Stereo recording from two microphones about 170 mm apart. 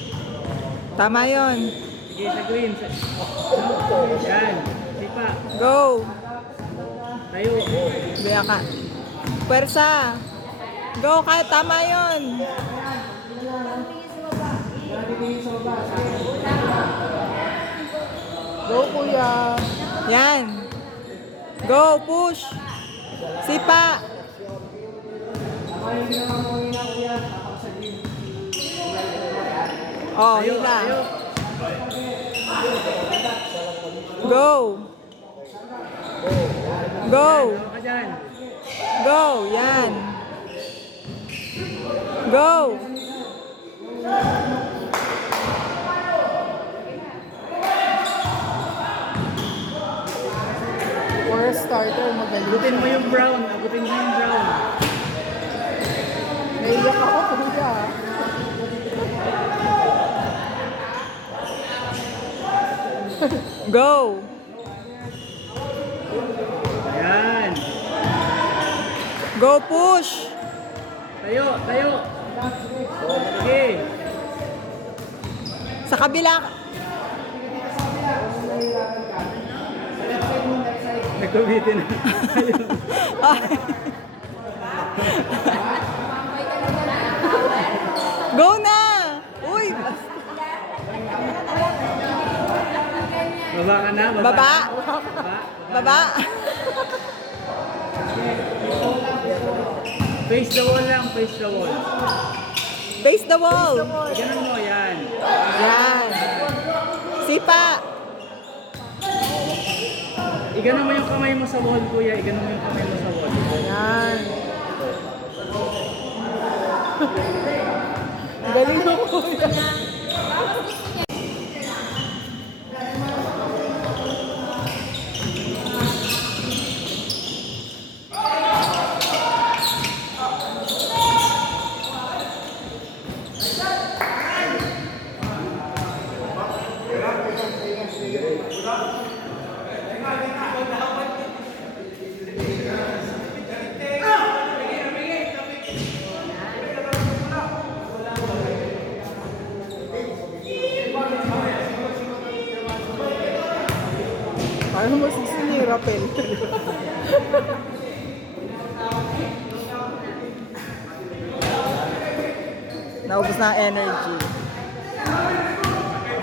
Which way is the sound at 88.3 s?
35° left (ahead or behind).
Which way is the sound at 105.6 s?
30° left (ahead or behind).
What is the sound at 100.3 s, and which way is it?
Speech, 80° right.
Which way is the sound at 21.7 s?
35° left (ahead or behind).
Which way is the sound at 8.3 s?
30° left (ahead or behind).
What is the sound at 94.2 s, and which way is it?
Speech, 30° left (ahead or behind).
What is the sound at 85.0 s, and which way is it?
Speech, 35° left (ahead or behind).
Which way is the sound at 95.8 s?
30° left (ahead or behind).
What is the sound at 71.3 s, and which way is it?
A man's voice, 75° right (ahead or behind).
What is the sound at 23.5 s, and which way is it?
A man's voice, 30° left (ahead or behind).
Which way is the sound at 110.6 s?
75° right (ahead or behind).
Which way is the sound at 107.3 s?
30° left (ahead or behind).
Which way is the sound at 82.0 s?
35° left (ahead or behind).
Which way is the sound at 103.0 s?
30° left (ahead or behind).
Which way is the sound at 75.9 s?
30° left (ahead or behind).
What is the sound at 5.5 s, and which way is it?
A man's voice, 30° left (ahead or behind).